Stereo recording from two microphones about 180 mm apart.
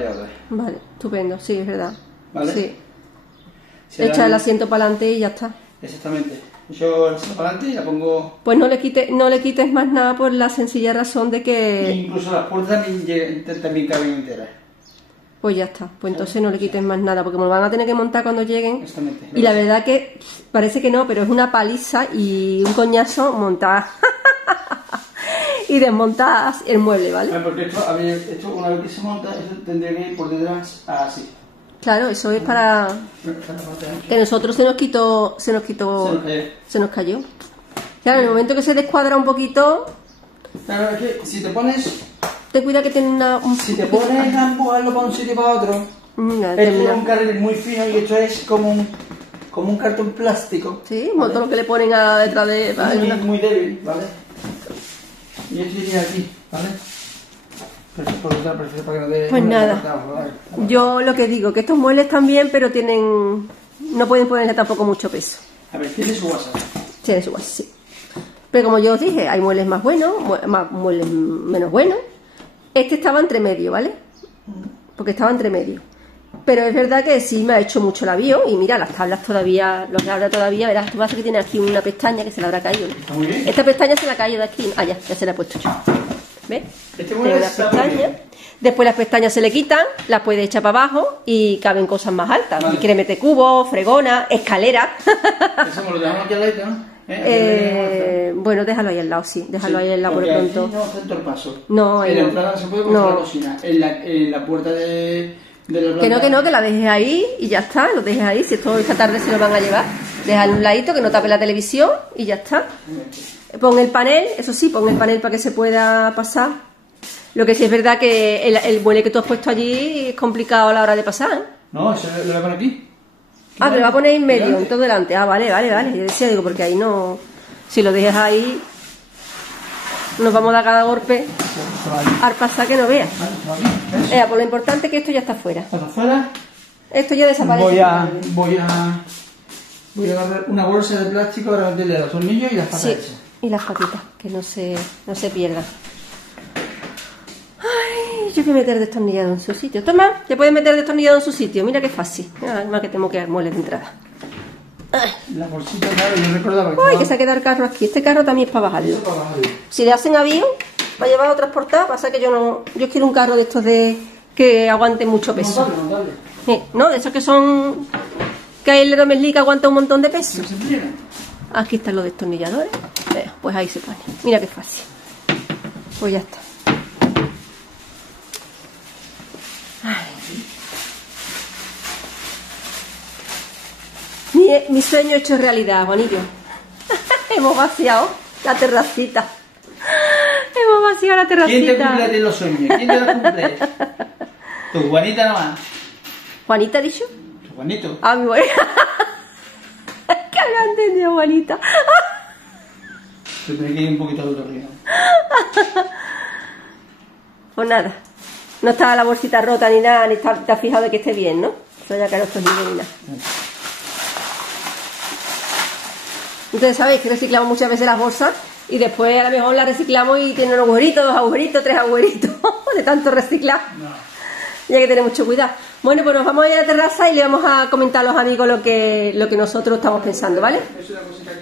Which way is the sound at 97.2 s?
15° left (ahead or behind).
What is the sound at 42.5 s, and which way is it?
Speech, 25° left (ahead or behind).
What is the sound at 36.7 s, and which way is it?
Speech, 25° left (ahead or behind).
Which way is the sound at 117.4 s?
5° left (ahead or behind).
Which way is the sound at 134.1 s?
10° left (ahead or behind).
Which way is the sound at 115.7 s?
15° left (ahead or behind).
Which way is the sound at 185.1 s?
20° left (ahead or behind).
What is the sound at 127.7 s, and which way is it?
A woman's voice, 5° left (ahead or behind).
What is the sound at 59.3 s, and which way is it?
A man's voice, centre (ahead or behind).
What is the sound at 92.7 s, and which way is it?
Speech, centre (ahead or behind).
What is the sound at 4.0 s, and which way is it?
A woman's voice, 25° left (ahead or behind).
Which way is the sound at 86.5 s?
Centre (ahead or behind).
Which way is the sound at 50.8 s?
15° left (ahead or behind).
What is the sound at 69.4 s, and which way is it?
A woman's voice, 20° left (ahead or behind).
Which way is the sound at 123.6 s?
10° left (ahead or behind).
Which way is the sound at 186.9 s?
35° left (ahead or behind).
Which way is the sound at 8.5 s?
30° left (ahead or behind).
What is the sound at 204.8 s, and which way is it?
Gasp, 10° left (ahead or behind).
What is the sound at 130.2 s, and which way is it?
A woman's voice, 5° left (ahead or behind).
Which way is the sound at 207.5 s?
10° left (ahead or behind).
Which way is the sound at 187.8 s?
5° left (ahead or behind).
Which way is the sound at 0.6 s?
25° left (ahead or behind).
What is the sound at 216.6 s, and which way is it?
Speech, 20° left (ahead or behind).